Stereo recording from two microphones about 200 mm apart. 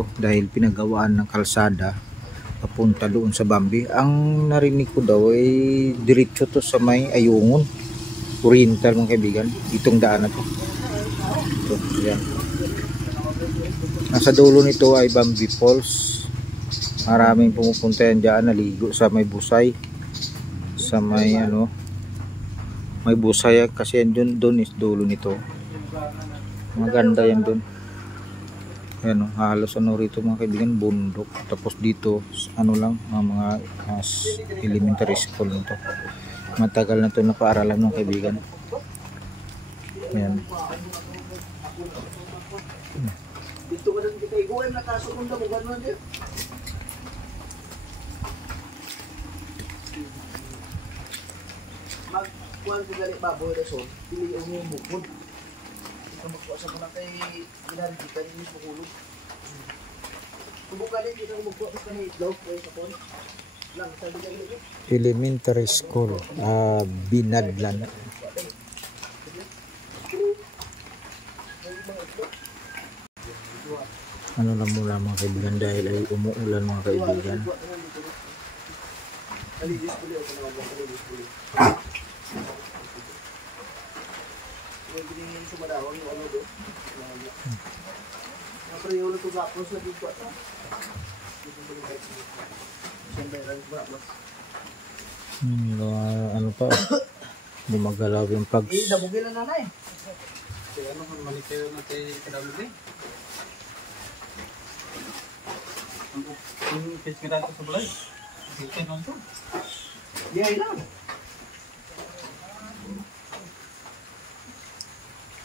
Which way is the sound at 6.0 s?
5° left (ahead or behind).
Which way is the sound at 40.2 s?
15° left (ahead or behind).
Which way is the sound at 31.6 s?
5° left (ahead or behind).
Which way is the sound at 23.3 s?
Centre (ahead or behind).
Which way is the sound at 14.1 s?
15° left (ahead or behind).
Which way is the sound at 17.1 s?
5° left (ahead or behind).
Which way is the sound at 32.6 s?
15° left (ahead or behind).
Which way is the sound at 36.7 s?
5° left (ahead or behind).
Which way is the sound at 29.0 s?
5° left (ahead or behind).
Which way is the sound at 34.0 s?
5° left (ahead or behind).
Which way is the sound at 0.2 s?
5° left (ahead or behind).